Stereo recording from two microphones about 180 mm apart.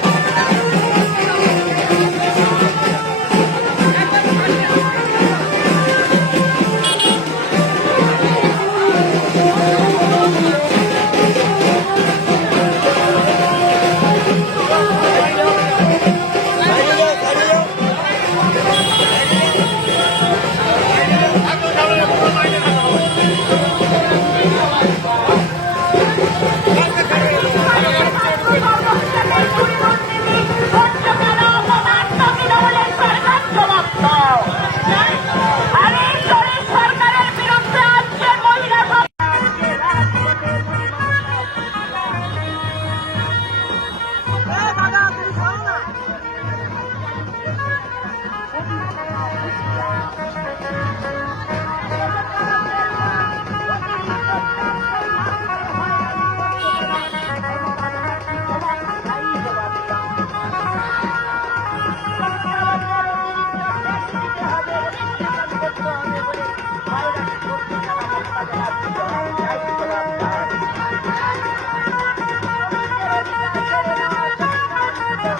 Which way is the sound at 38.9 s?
Centre (ahead or behind).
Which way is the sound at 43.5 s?
60° left (ahead or behind).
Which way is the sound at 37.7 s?
5° right (ahead or behind).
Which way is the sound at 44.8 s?
10° right (ahead or behind).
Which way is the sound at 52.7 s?
Centre (ahead or behind).